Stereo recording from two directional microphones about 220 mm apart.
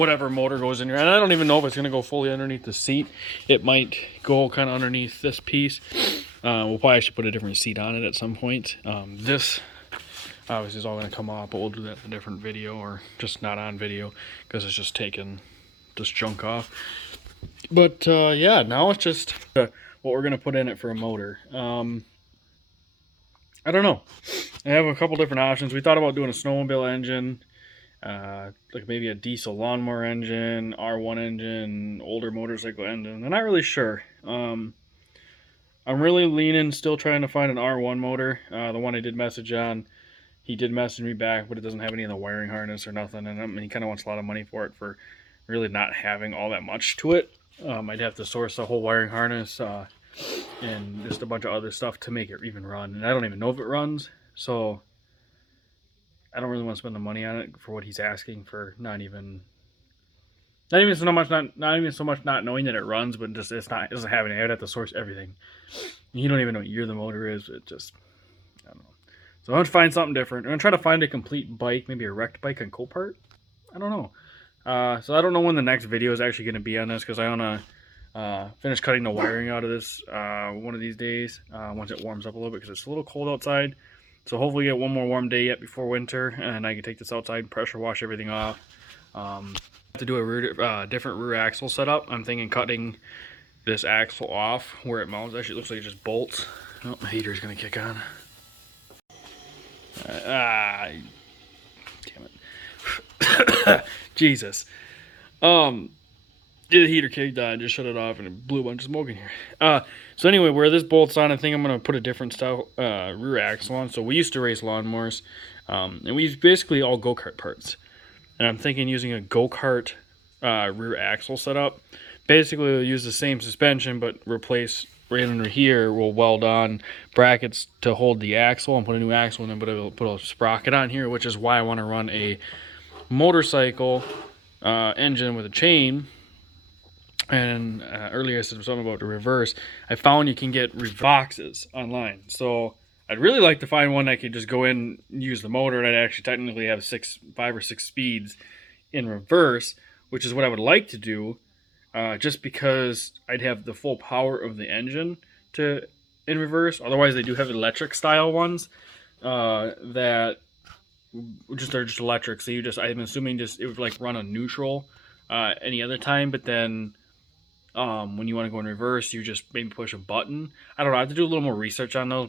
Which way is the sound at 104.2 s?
10° left (ahead or behind).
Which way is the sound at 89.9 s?
15° left (ahead or behind).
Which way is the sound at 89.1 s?
10° right (ahead or behind).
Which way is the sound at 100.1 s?
10° left (ahead or behind).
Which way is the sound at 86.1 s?
10° left (ahead or behind).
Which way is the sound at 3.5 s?
35° left (ahead or behind).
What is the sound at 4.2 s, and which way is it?
Speech, 20° left (ahead or behind).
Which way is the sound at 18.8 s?
15° left (ahead or behind).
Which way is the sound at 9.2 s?
15° left (ahead or behind).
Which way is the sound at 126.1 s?
5° left (ahead or behind).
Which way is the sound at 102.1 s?
15° left (ahead or behind).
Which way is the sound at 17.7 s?
45° left (ahead or behind).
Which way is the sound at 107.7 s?
Centre (ahead or behind).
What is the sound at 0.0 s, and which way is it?
Speech, 10° left (ahead or behind).